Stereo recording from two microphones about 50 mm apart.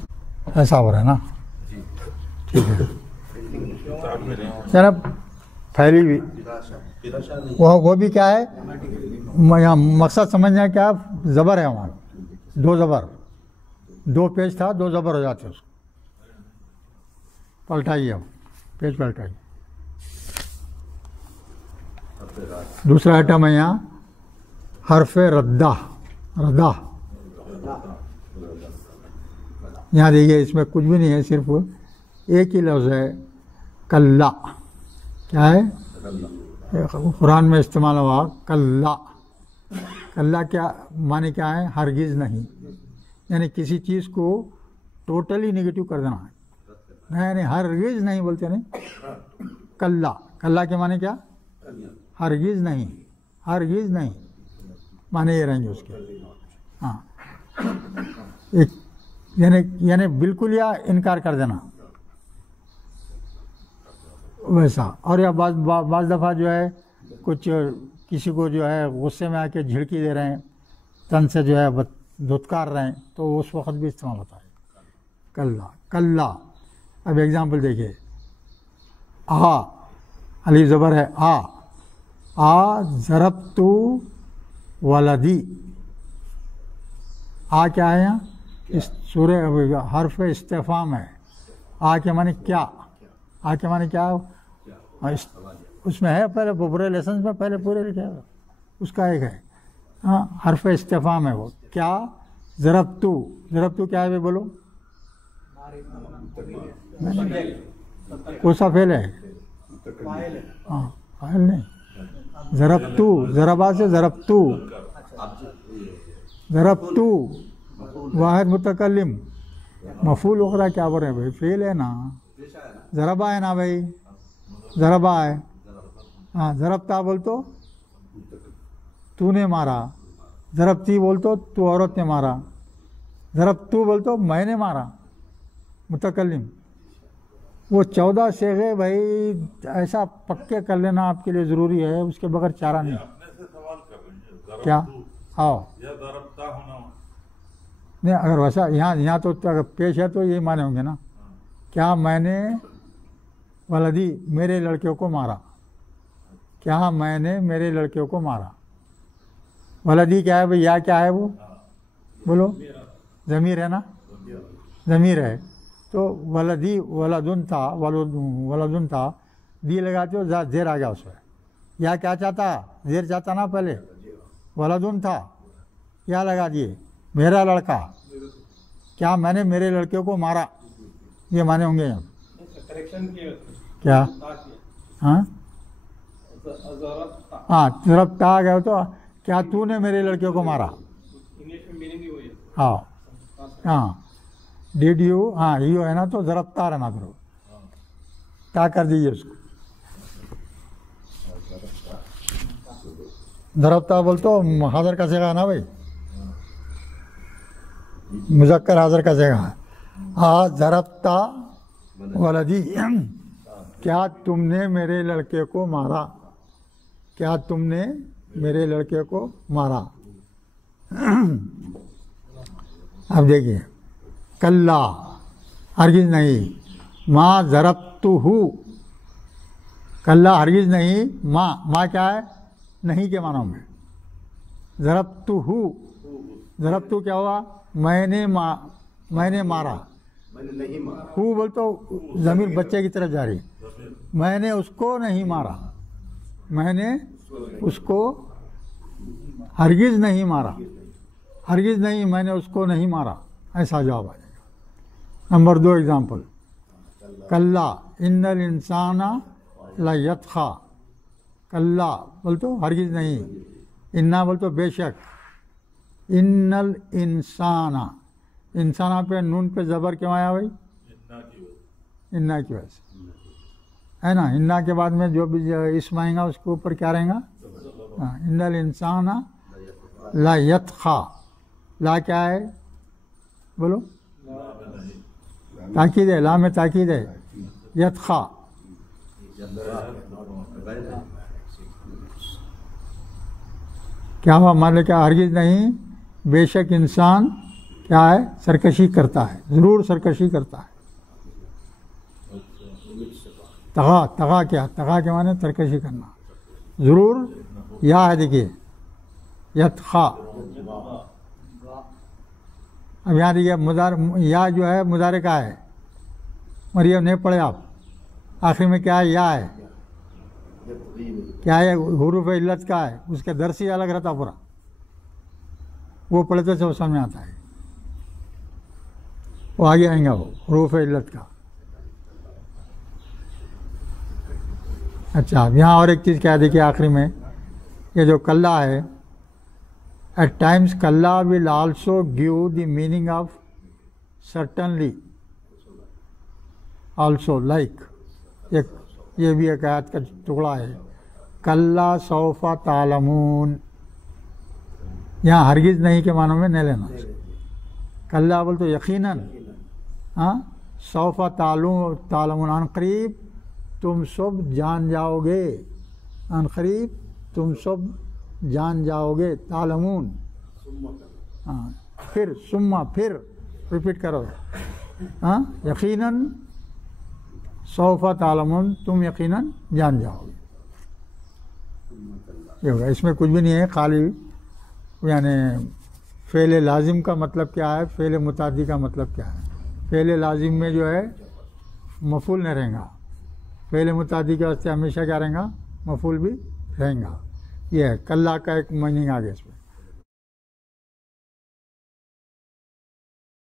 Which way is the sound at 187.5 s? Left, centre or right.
Centre.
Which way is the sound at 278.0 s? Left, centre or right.
Centre.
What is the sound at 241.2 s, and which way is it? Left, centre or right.
A man's voice, centre.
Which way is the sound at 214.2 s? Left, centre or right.
Centre.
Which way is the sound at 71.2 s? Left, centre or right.
Centre.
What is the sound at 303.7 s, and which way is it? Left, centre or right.
A man's voice, centre.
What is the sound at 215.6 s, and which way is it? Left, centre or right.
Speech, centre.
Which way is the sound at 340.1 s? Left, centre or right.
Centre.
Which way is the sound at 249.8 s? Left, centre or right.
Centre.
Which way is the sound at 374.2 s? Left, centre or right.
Right.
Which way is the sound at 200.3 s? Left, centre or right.
Left.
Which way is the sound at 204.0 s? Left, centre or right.
Centre.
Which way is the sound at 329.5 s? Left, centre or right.
Centre.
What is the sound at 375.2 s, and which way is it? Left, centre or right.
A man's voice, centre.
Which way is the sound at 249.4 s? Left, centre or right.
Centre.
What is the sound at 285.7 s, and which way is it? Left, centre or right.
Speech, centre.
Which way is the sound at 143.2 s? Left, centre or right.
Right.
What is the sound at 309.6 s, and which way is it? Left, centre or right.
A man's voice, centre.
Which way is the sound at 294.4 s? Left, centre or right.
Centre.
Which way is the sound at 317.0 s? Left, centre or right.
Centre.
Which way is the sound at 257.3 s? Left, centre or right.
Centre.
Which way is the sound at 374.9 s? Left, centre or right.
Right.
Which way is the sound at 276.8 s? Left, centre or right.
Centre.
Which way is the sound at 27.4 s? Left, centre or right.
Centre.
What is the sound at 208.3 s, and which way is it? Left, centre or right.
Speech, centre.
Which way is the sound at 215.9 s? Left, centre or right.
Centre.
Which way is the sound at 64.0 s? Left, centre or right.
Centre.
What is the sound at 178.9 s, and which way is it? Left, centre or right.
A man's voice, centre.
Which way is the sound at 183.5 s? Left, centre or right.
Centre.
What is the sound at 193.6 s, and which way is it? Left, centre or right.
Speech, centre.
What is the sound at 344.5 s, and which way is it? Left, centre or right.
Speech, right.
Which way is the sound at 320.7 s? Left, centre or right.
Centre.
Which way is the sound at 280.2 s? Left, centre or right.
Centre.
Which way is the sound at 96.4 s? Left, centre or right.
Centre.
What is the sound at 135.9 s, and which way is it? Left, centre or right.
Speech, centre.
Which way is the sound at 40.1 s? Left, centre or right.
Centre.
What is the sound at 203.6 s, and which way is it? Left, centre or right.
A man's voice, centre.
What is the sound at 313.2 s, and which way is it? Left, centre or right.
A man's voice, centre.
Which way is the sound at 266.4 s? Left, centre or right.
Centre.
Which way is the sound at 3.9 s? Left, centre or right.
Centre.